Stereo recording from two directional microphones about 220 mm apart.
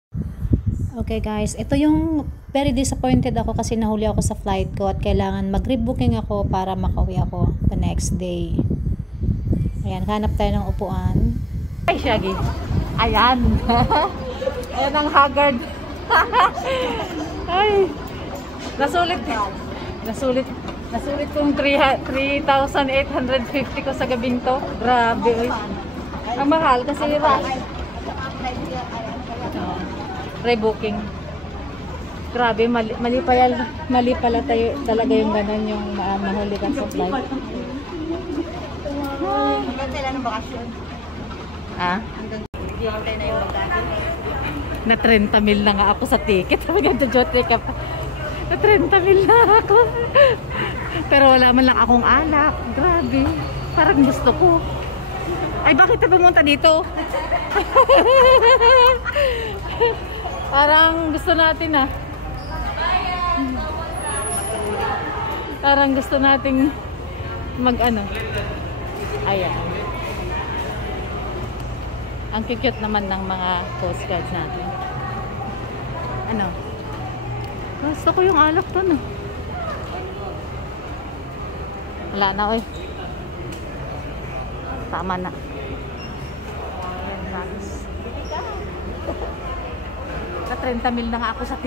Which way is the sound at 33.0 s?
15° left (ahead or behind).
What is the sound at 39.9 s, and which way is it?
A woman's voice, 5° left (ahead or behind).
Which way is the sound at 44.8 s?
35° left (ahead or behind).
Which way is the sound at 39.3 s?
15° right (ahead or behind).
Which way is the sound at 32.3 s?
10° right (ahead or behind).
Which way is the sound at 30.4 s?
Centre (ahead or behind).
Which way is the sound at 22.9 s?
5° right (ahead or behind).